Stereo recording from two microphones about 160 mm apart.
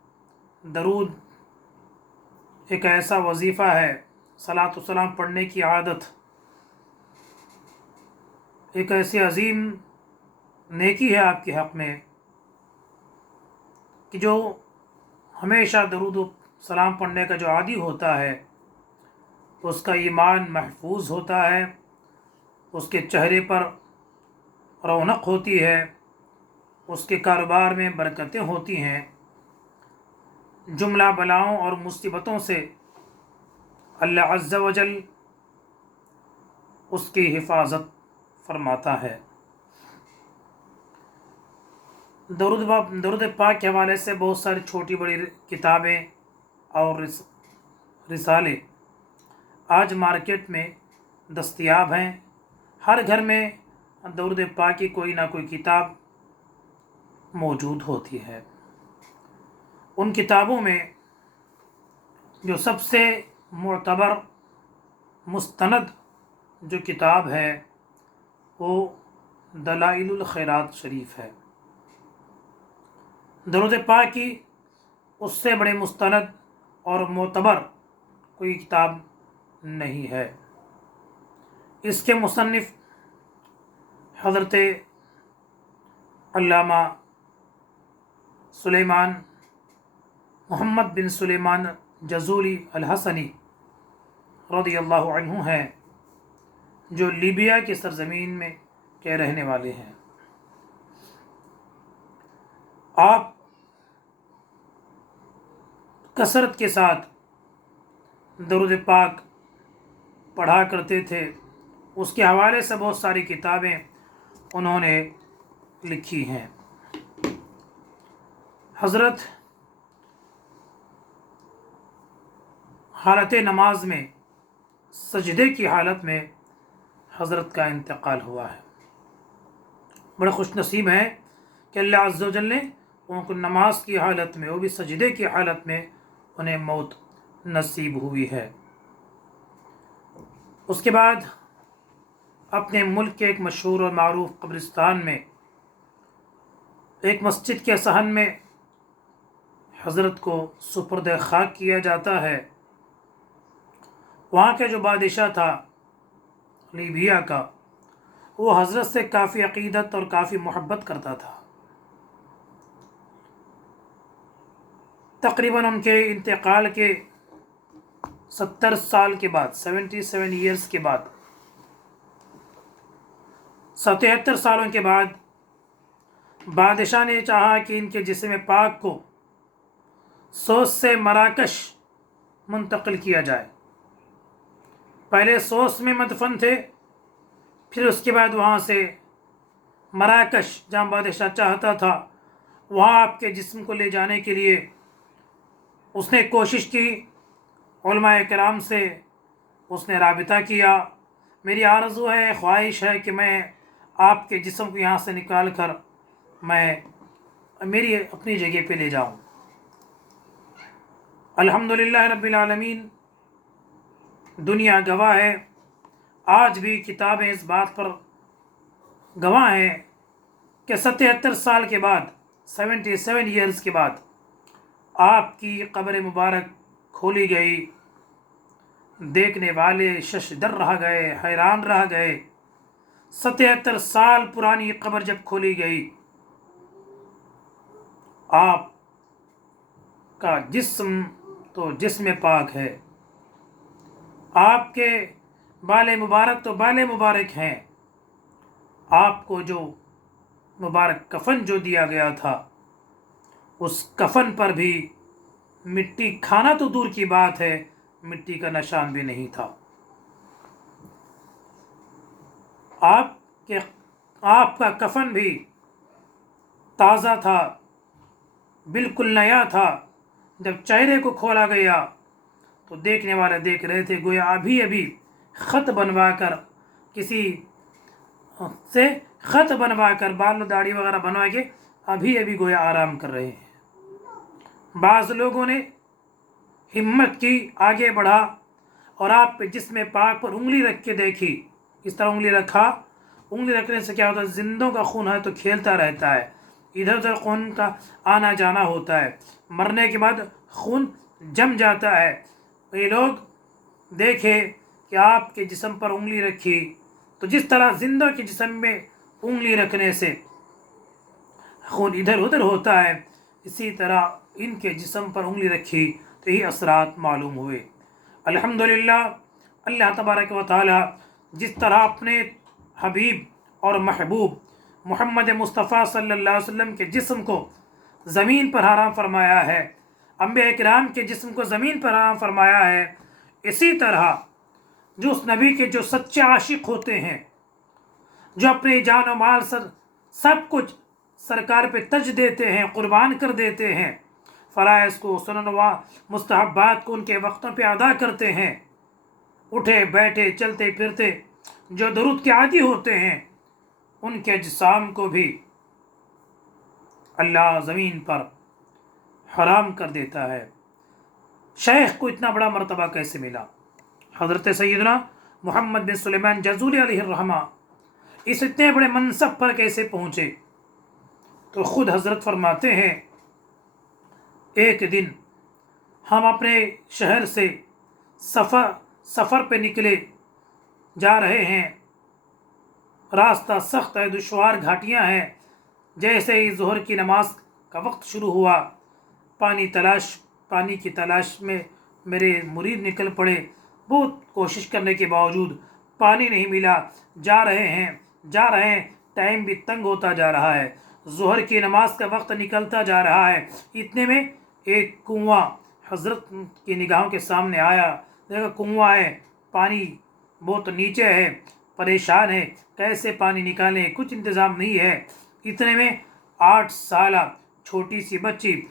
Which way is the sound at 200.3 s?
40° right (ahead or behind).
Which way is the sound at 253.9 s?
35° right (ahead or behind).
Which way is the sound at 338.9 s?
30° right (ahead or behind).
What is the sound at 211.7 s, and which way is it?
Speech, 40° right (ahead or behind).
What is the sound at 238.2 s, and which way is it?
Speech, 40° right (ahead or behind).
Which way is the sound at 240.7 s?
35° right (ahead or behind).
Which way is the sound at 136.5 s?
20° right (ahead or behind).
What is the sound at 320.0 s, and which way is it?
Speech, 35° right (ahead or behind).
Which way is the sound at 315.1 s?
40° right (ahead or behind).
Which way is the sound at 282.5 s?
40° right (ahead or behind).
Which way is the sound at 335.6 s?
35° right (ahead or behind).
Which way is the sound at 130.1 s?
35° right (ahead or behind).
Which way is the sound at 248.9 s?
35° right (ahead or behind).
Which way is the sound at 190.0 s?
35° right (ahead or behind).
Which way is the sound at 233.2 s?
35° right (ahead or behind).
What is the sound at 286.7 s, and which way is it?
Speech, 35° right (ahead or behind).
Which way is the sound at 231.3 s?
35° right (ahead or behind).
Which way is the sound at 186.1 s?
35° right (ahead or behind).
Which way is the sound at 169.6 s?
35° right (ahead or behind).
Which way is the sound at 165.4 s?
30° right (ahead or behind).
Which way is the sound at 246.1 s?
35° right (ahead or behind).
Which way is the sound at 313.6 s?
35° right (ahead or behind).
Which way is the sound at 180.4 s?
40° right (ahead or behind).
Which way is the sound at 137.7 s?
40° right (ahead or behind).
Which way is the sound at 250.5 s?
40° right (ahead or behind).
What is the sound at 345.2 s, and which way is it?
Speech, 35° right (ahead or behind).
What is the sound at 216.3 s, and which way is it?
Speech, 35° right (ahead or behind).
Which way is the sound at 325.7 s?
35° right (ahead or behind).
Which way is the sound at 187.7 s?
35° right (ahead or behind).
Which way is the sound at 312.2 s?
30° right (ahead or behind).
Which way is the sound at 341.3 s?
25° right (ahead or behind).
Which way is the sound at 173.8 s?
35° right (ahead or behind).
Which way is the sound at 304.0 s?
35° right (ahead or behind).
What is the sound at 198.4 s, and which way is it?
Speech, 35° right (ahead or behind).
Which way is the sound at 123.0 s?
35° right (ahead or behind).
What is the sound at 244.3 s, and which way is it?
A man's voice, 35° right (ahead or behind).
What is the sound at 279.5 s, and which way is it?
Speech, 30° right (ahead or behind).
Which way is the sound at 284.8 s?
35° right (ahead or behind).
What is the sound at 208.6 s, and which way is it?
Speech, 35° right (ahead or behind).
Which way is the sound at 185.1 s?
35° right (ahead or behind).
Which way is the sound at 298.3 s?
35° right (ahead or behind).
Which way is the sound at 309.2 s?
40° right (ahead or behind).